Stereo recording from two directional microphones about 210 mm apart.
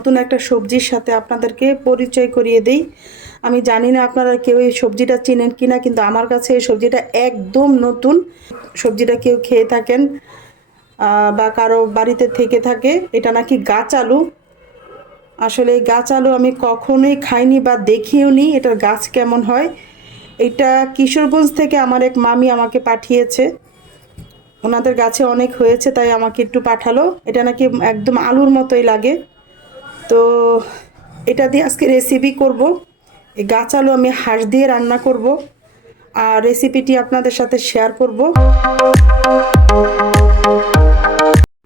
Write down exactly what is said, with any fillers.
নতুন একটা সবজির সাথে আপনাদেরকে পরিচয় করিয়ে দেই। আমি জানি না আপনারা কেউ এই সবজিটা চিনেন কিনা, কিন্তু আমার কাছে এই সবজিটা একদম নতুন। সবজিটা কেউ খেয়ে থাকেন বা কারো বাড়িতে থেকে থাকে, এটা নাকি গাছ আলু। আসলে এই গাছ আলু আমি কখনোই খাইনি বা দেখিও নি এটার গাছ কেমন হয়। এটা কিশোরগঞ্জ থেকে আমার এক মামি আমাকে পাঠিয়েছে, ওনাদের গাছে অনেক হয়েছে তাই আমাকে একটু পাঠালো। এটা নাকি একদম আলুর মতোই লাগে। তো এটা দিয়ে আজকে রেসিপি করব। এই গাছ আলু আমি হাঁস দিয়ে রান্না করব আর রেসিপিটি আপনাদের সাথে শেয়ার করব।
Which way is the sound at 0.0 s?
45° right (ahead or behind).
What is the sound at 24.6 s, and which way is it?
Speech, 45° right (ahead or behind).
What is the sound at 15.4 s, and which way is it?
Speech, 45° right (ahead or behind).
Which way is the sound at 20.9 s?
45° right (ahead or behind).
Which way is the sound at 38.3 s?
Centre (ahead or behind).